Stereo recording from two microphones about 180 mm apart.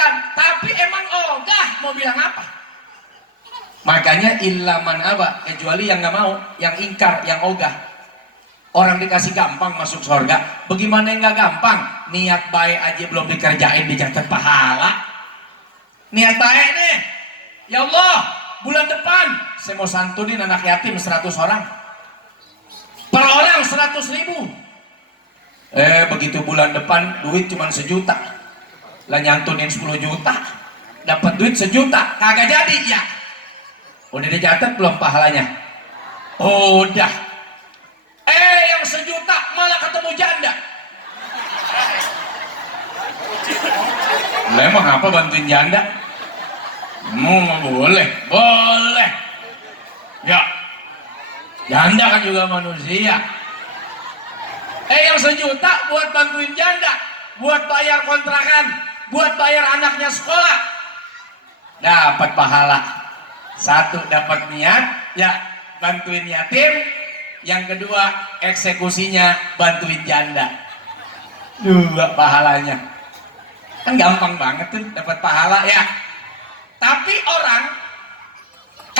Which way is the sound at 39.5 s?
30° left (ahead or behind).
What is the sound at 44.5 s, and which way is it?
A man's voice, 30° left (ahead or behind).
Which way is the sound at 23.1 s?
30° left (ahead or behind).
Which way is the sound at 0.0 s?
30° left (ahead or behind).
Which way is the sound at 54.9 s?
30° left (ahead or behind).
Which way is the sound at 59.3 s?
30° left (ahead or behind).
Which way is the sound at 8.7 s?
30° left (ahead or behind).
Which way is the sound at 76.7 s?
30° left (ahead or behind).